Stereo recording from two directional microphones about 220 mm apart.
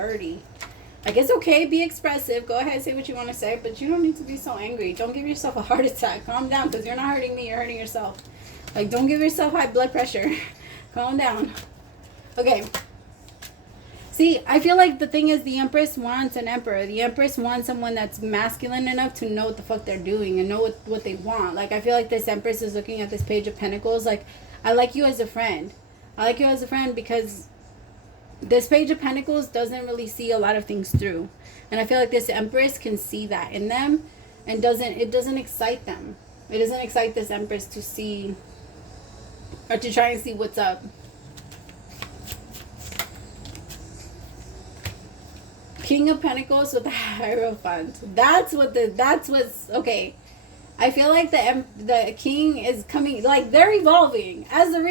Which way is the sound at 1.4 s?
45° right (ahead or behind).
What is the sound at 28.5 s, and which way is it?
A woman's voice, 45° right (ahead or behind).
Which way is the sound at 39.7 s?
40° right (ahead or behind).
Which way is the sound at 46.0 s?
40° right (ahead or behind).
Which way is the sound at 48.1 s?
45° right (ahead or behind).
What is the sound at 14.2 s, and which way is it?
A woman's voice, 45° right (ahead or behind).